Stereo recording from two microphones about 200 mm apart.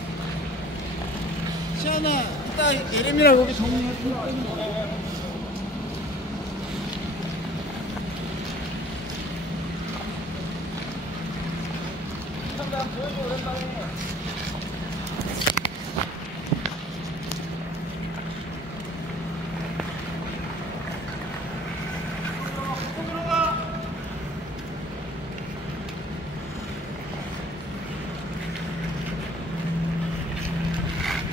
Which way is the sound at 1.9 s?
45° left (ahead or behind).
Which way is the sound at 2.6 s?
65° left (ahead or behind).